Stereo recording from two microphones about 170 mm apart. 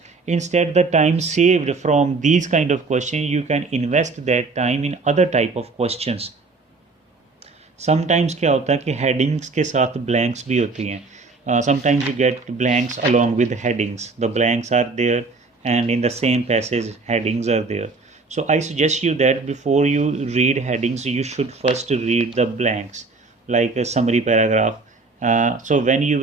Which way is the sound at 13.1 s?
45° right (ahead or behind).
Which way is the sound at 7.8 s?
40° right (ahead or behind).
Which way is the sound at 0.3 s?
45° right (ahead or behind).